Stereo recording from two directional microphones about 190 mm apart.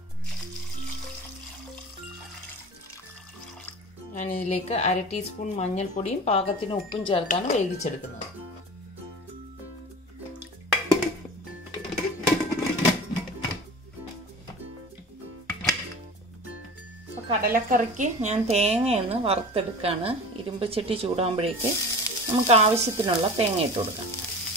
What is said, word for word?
ഞാൻ ഇതിലേക്ക് അര ടീസ്പൂൺ മഞ്ഞൾപ്പൊടിയും പാകത്തിന് ഉപ്പും ചേർത്താണ് വേവിച്ചെടുക്കുന്നത്. കടലക്കറിക്ക് ഞാൻ തേങ്ങയൊന്ന് വറുത്തെടുക്കുകയാണ്. ഇരുമ്പ് ചട്ടി ചൂടാകുമ്പോഴേക്ക് നമുക്ക് ആവശ്യത്തിനുള്ള തേങ്ങ ഇട്ട് കൊടുക്കാം.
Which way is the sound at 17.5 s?
45° right (ahead or behind).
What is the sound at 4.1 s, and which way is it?
Speech, 40° left (ahead or behind).